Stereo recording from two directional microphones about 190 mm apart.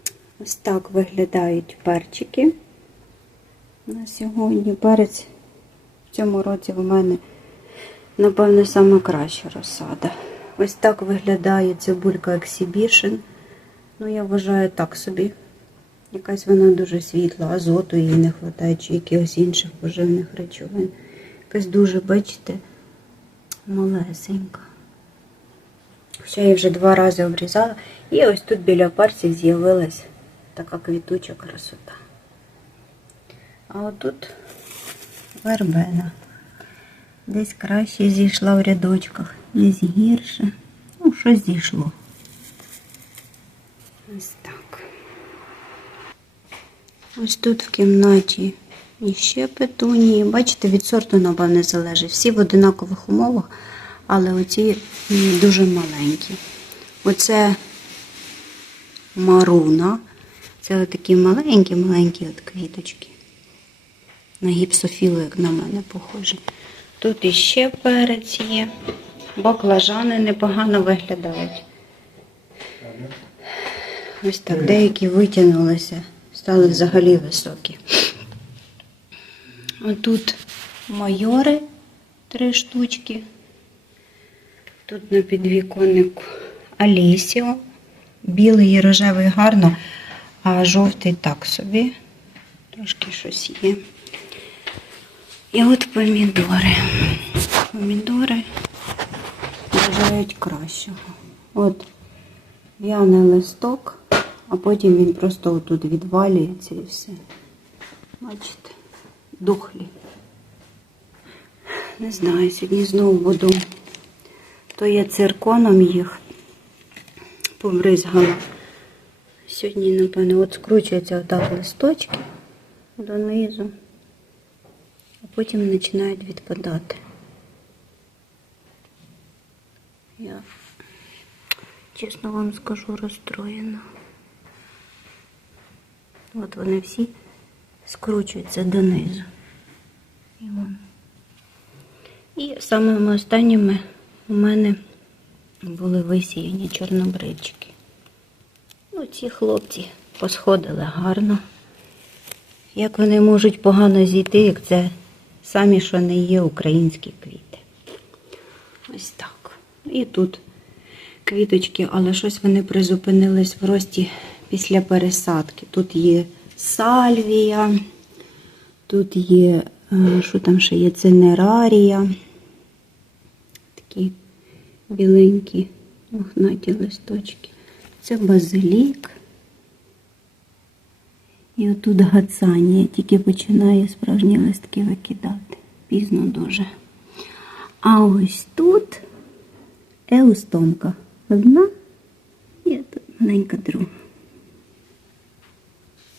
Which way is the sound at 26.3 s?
10° right (ahead or behind).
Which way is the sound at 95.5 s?
5° left (ahead or behind).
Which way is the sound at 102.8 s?
10° right (ahead or behind).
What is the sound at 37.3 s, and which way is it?
Speech, centre (ahead or behind).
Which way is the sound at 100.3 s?
15° right (ahead or behind).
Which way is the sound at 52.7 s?
Centre (ahead or behind).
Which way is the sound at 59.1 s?
10° right (ahead or behind).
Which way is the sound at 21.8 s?
5° right (ahead or behind).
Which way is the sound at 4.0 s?
10° left (ahead or behind).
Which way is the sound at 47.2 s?
15° right (ahead or behind).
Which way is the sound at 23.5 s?
Centre (ahead or behind).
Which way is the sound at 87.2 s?
Centre (ahead or behind).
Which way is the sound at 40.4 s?
Centre (ahead or behind).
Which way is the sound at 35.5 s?
Centre (ahead or behind).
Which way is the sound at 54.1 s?
20° right (ahead or behind).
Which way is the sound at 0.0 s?
15° left (ahead or behind).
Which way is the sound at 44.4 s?
5° left (ahead or behind).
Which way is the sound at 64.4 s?
Centre (ahead or behind).